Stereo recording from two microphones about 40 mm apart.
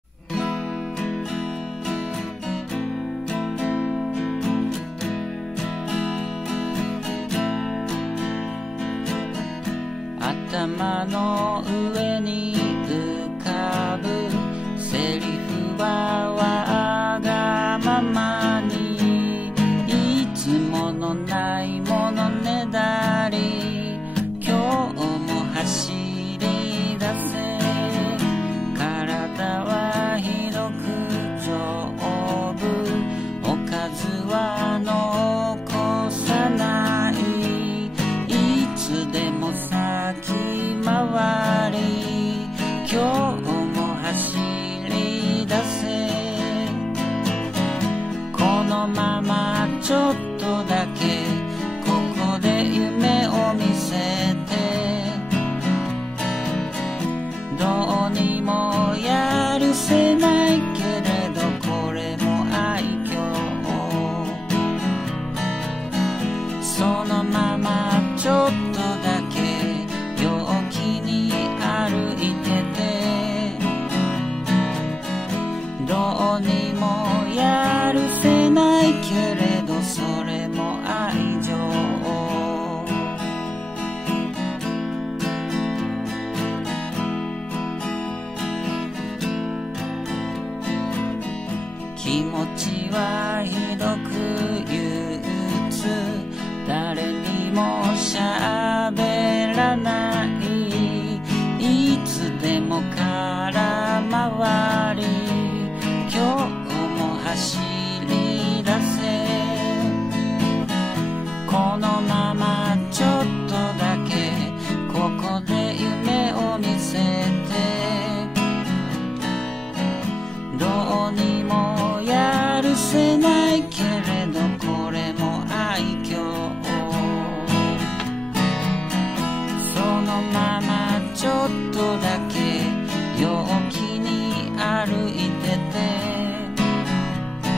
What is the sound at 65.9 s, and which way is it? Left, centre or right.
Music, centre.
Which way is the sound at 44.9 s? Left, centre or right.
Centre.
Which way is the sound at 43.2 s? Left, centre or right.
Right.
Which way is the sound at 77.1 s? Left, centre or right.
Right.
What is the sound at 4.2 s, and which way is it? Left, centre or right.
Music, centre.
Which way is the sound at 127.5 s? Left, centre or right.
Centre.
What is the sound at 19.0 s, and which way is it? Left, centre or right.
Music, right.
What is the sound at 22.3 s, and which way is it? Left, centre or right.
Music, centre.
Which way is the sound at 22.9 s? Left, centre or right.
Centre.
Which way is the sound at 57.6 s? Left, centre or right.
Right.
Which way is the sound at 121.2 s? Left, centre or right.
Right.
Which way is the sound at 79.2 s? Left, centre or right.
Centre.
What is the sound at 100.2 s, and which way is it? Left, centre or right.
Music, right.